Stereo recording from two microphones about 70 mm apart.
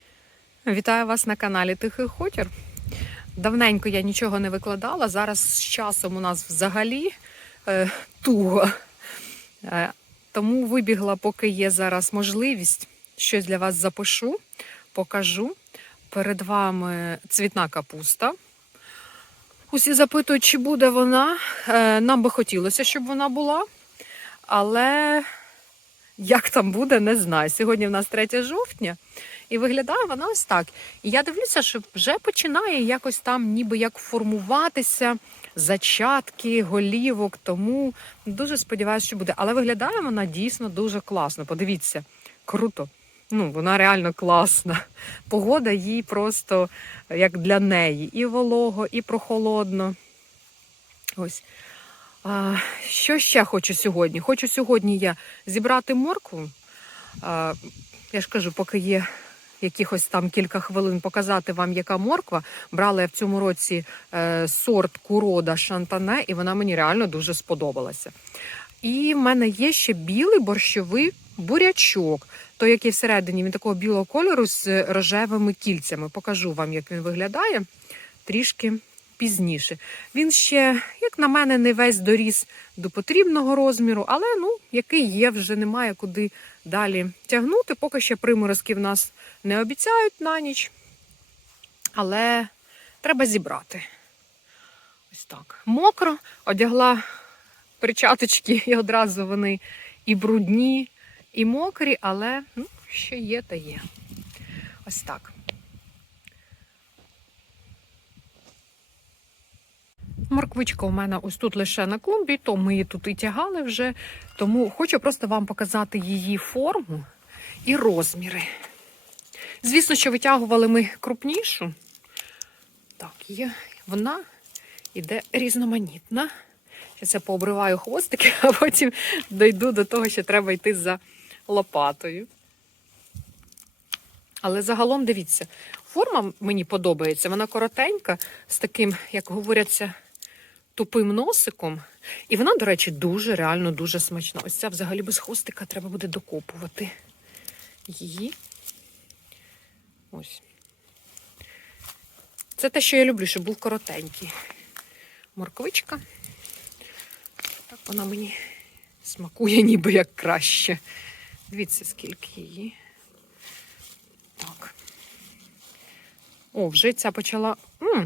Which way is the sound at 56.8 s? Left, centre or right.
Left.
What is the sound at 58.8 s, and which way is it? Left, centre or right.
Speech, left.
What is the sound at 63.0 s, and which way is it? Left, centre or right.
Speech, left.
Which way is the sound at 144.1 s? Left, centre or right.
Right.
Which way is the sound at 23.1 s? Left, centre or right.
Centre.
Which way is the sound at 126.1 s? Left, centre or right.
Right.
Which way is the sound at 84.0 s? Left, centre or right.
Left.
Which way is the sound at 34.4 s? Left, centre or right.
Left.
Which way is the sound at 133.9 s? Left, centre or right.
Right.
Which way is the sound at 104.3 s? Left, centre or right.
Left.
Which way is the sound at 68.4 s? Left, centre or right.
Left.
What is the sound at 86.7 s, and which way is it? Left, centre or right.
Speech, left.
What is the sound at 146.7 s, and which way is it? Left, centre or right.
Speech, right.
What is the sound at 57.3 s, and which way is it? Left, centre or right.
Speech, left.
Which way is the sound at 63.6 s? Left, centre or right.
Left.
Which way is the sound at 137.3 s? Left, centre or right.
Right.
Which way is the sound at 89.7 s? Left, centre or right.
Centre.